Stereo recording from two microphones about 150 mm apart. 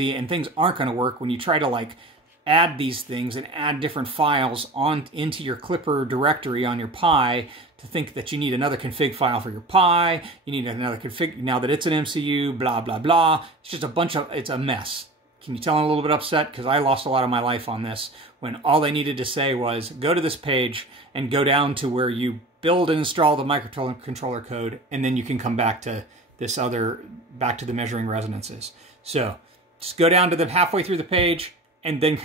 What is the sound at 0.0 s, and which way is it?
Speech, 35° right (ahead or behind).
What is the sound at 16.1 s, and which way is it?
Speech, 35° right (ahead or behind).